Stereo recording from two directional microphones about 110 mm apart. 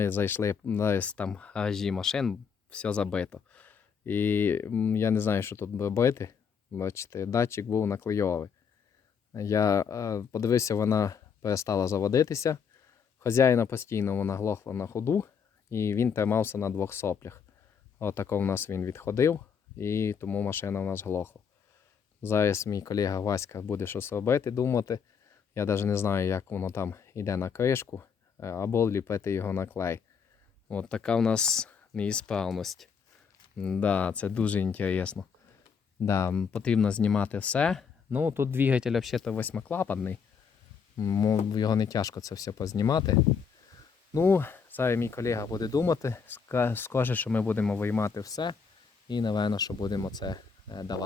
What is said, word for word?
Зайшли десь там гаражі машин, все забито. І я не знаю, що тут робити. Бачите, датчик був наклейовий. Я подивився, вона перестала заводитися. Хазяїна постійно вона глохла на ходу, і він тримався на двох соплях. Отако в нас він відходив, і тому машина в нас глохла. Зараз мій колега Васька буде щось робити, думати. Я навіть не знаю, як воно там йде на кришку, або ліпити його на клей. От така в нас неісправність. Да, це дуже інтересно. Да, потрібно знімати все. Ну, тут двигатель взагалі восьмиклапанний. Його не тяжко це все познімати. Ну, зараз мій колега буде думати, скаже, що ми будемо виймати все. І, напевно, що будемо це давати.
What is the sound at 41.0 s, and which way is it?
Speech, 30° left (ahead or behind).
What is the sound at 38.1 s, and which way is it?
Speech, 15° right (ahead or behind).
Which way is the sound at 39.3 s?
15° left (ahead or behind).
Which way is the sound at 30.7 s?
10° left (ahead or behind).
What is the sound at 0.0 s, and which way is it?
Speech, 20° left (ahead or behind).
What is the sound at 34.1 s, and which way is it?
Speech, 10° left (ahead or behind).